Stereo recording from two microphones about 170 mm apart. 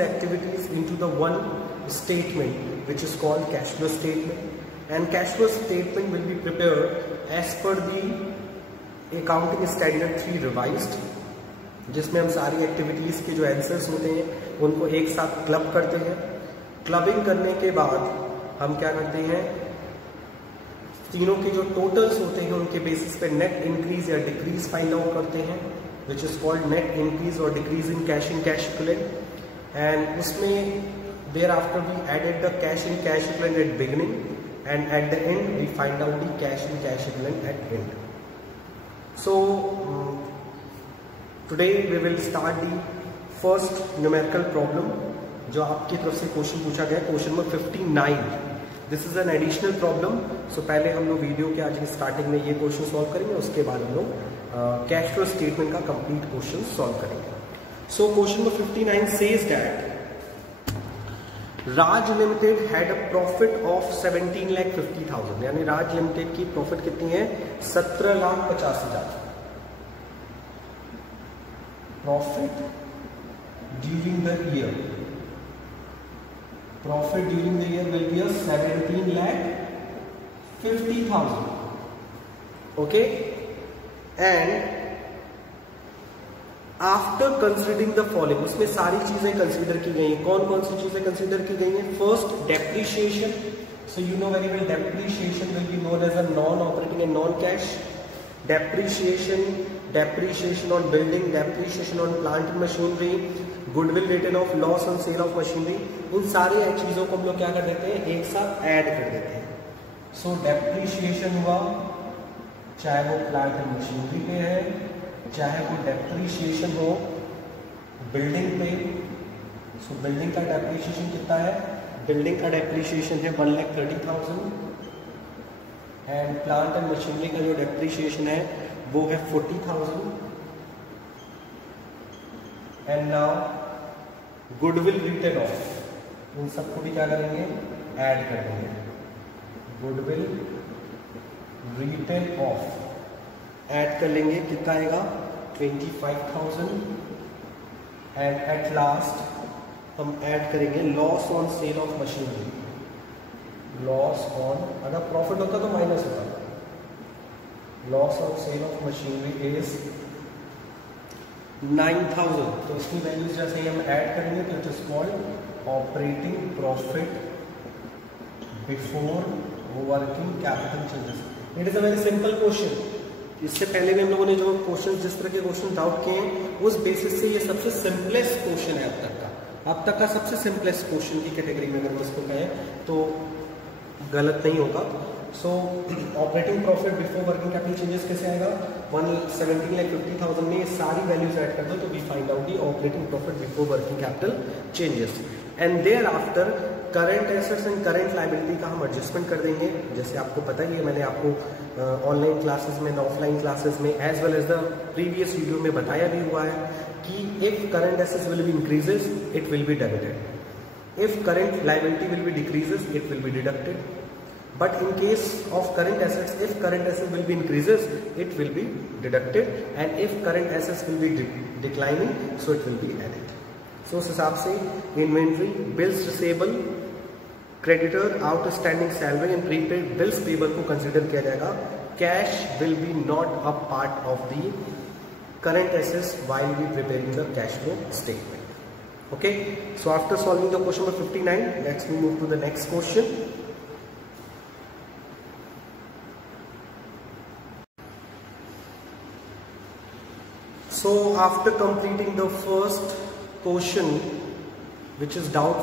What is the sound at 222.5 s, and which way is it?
A man's voice, 20° right (ahead or behind).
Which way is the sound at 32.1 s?
20° right (ahead or behind).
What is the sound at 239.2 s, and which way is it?
A man's voice, 10° right (ahead or behind).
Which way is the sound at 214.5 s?
15° right (ahead or behind).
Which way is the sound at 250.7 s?
15° right (ahead or behind).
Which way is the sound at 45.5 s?
25° right (ahead or behind).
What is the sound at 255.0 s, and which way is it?
A man's voice, 5° right (ahead or behind).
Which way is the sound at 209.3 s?
10° right (ahead or behind).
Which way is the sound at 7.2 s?
20° right (ahead or behind).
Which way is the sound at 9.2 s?
15° right (ahead or behind).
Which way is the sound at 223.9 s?
15° right (ahead or behind).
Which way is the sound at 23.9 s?
15° right (ahead or behind).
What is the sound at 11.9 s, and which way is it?
A man's voice, 20° right (ahead or behind).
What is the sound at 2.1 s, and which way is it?
A man's voice, 20° right (ahead or behind).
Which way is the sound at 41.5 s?
20° right (ahead or behind).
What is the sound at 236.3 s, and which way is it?
A man's voice, 20° right (ahead or behind).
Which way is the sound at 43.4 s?
15° right (ahead or behind).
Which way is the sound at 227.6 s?
5° right (ahead or behind).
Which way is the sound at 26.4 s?
20° right (ahead or behind).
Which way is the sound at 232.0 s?
10° right (ahead or behind).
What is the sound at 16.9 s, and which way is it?
A man's voice, 20° right (ahead or behind).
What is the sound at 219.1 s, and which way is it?
A man's voice, 5° right (ahead or behind).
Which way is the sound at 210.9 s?
20° right (ahead or behind).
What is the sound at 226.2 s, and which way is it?
A man's voice, 5° right (ahead or behind).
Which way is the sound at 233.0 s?
5° right (ahead or behind).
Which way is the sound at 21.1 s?
20° right (ahead or behind).